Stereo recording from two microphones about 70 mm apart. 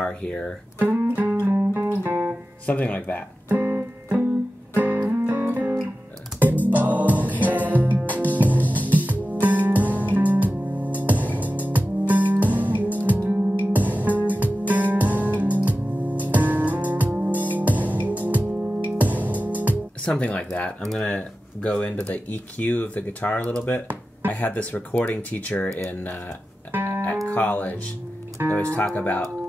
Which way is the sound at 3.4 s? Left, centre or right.
Right.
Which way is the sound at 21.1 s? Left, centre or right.
Centre.